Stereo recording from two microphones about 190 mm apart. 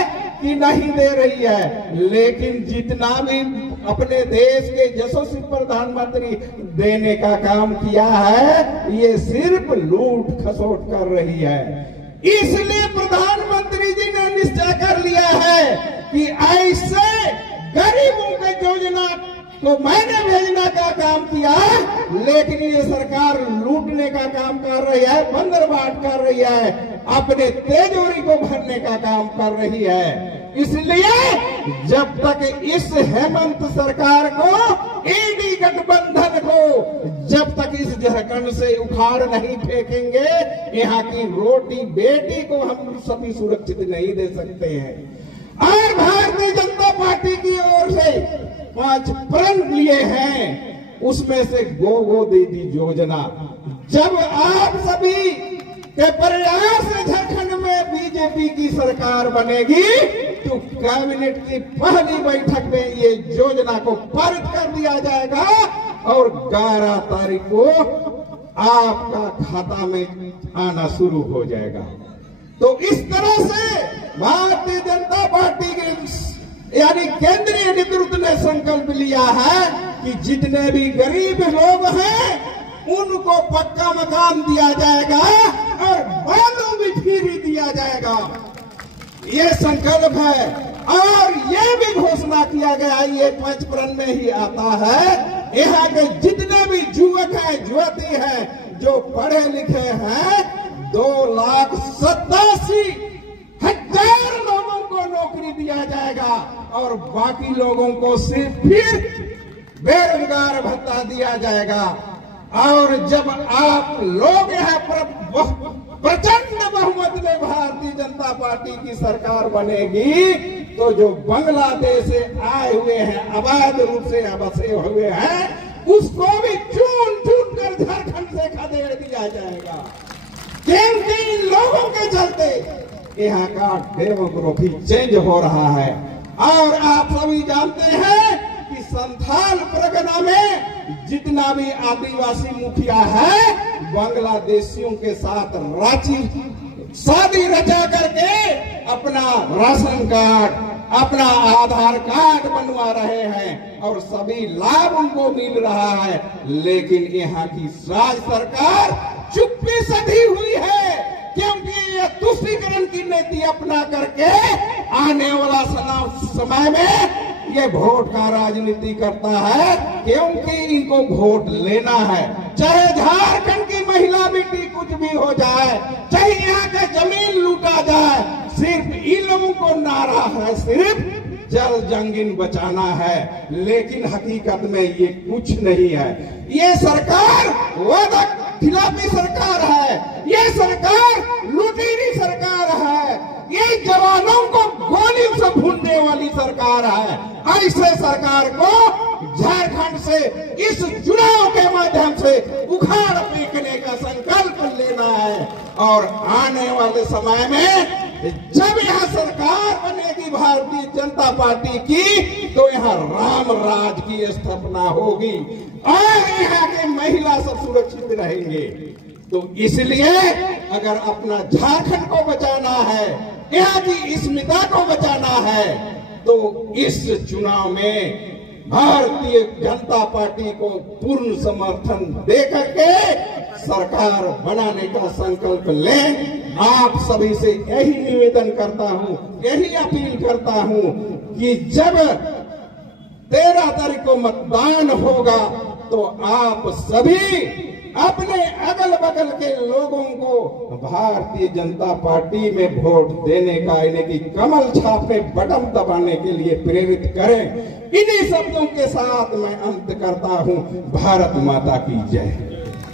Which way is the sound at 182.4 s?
45° left (ahead or behind).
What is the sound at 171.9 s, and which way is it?
A man's voice, 45° left (ahead or behind).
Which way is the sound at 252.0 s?
45° left (ahead or behind).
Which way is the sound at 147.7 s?
50° left (ahead or behind).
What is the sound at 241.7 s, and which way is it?
A man's voice, 45° left (ahead or behind).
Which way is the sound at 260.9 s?
45° left (ahead or behind).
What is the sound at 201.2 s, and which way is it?
A man's voice, 40° left (ahead or behind).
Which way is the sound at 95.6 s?
45° left (ahead or behind).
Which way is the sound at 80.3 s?
45° left (ahead or behind).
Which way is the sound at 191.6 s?
45° left (ahead or behind).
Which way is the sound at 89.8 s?
45° left (ahead or behind).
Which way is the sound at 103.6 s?
45° left (ahead or behind).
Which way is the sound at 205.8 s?
40° left (ahead or behind).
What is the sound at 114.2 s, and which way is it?
A man's voice, 50° left (ahead or behind).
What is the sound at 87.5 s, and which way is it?
Speech, 45° left (ahead or behind).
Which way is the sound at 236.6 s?
45° left (ahead or behind).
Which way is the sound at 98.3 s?
45° left (ahead or behind).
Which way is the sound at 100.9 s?
45° left (ahead or behind).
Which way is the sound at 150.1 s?
50° left (ahead or behind).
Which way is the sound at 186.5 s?
45° left (ahead or behind).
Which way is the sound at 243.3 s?
45° left (ahead or behind).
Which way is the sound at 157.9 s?
45° left (ahead or behind).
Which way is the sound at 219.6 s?
45° left (ahead or behind).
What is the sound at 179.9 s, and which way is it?
A man's voice, 40° left (ahead or behind).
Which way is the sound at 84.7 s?
45° left (ahead or behind).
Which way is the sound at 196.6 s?
45° left (ahead or behind).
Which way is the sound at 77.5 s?
45° left (ahead or behind).